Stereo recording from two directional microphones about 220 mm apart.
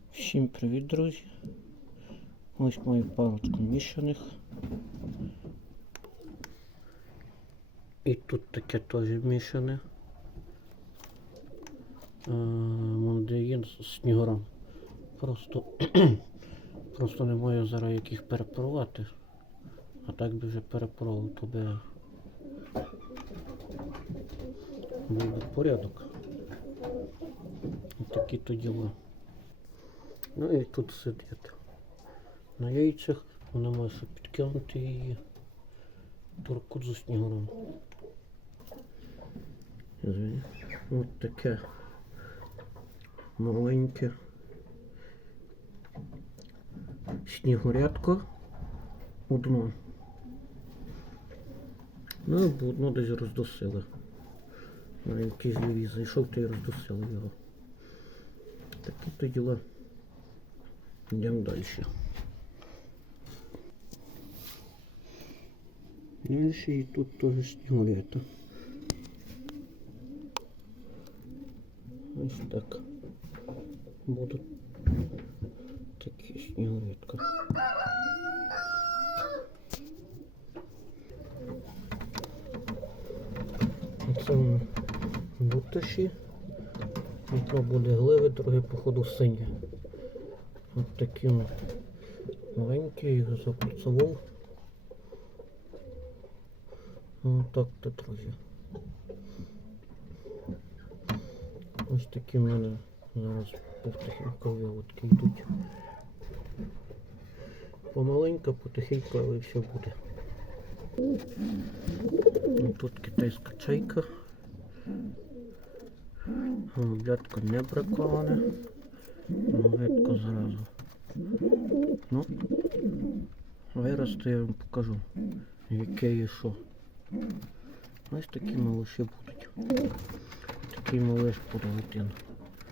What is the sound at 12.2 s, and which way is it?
Speech, 25° left (ahead or behind).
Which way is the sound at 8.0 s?
15° left (ahead or behind).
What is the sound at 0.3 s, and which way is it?
Speech, 35° left (ahead or behind).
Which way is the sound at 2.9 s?
30° left (ahead or behind).